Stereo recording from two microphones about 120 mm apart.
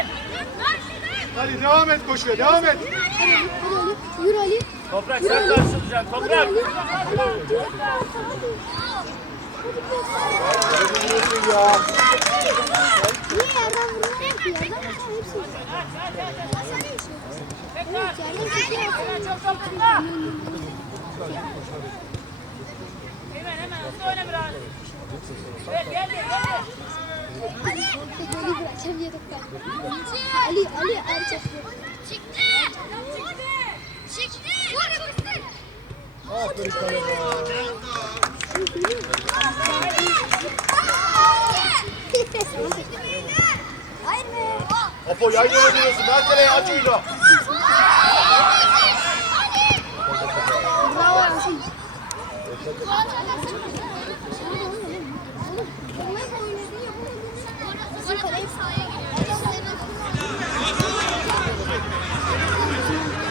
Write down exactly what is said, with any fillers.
Hadi devam et koşuya, devam et. Yürü Ali. Toprak sen karşılayacaksın, Toprak. Niye yerden vuruyorsun ki? Yerden hemen hemen hızlı oyna biraz. Evet geldi geldi. Ali. Ali bırakacağım diye doktor. Ali Ali Erçek. Çıktı. Çıktı. Çıktı. Aferin sana. Hayır be. Apo yayına oynuyorsun. Mert'e aç oyunu. Bravo Yasin. Bizim kaleye sahaya geliyor.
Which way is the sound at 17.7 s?
25° right (ahead or behind).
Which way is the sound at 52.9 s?
35° right (ahead or behind).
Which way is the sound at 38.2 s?
25° right (ahead or behind).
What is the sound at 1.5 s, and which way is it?
Speech, 35° right (ahead or behind).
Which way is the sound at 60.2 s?
Centre (ahead or behind).